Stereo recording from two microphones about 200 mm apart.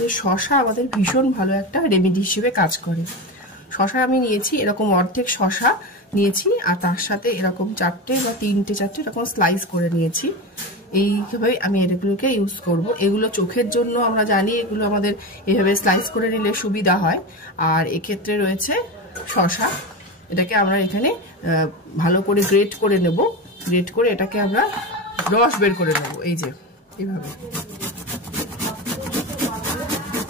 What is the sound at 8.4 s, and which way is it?
Speech, 45° left (ahead or behind).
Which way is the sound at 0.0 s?
40° left (ahead or behind).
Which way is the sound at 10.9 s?
45° left (ahead or behind).